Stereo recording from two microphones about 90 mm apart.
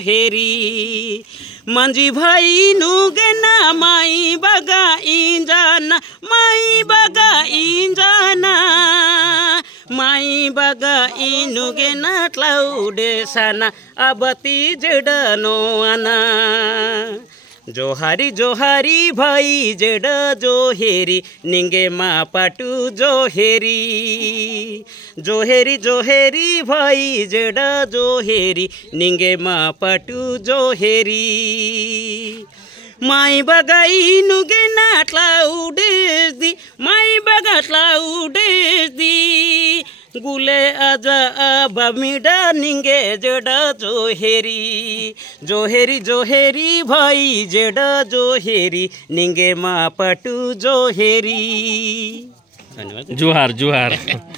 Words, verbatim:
हेरी मांझी भाई नुगेना माई बगा इंजाना माई बगा इंजाना माई बगा इनुगेना क्लाउडे साना आबती जेडनो आना जोहारी जोहारी भाई जेड जोहेरी निंगे माँ पाटू जोहेरी जोहेरी जोहेरी भाई जेड जोहेरी निंगे माँ पाटू जोहेरी माई बगाई नुगे ना क्लाउडेस दी माई बगा क्लाउडेस दी गुले आजा आबामिडा निंगे जेडा जोहेरी जोहेरी जोहेरी भाई जेडा जोहेरी निंगे माँ पाटू जोहेरी। जोहार जोहार।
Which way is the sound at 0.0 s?
90° left.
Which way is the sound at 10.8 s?
60° left (ahead or behind).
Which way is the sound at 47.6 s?
45° left (ahead or behind).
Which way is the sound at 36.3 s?
50° left (ahead or behind).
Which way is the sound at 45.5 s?
45° left (ahead or behind).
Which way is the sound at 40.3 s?
90° left.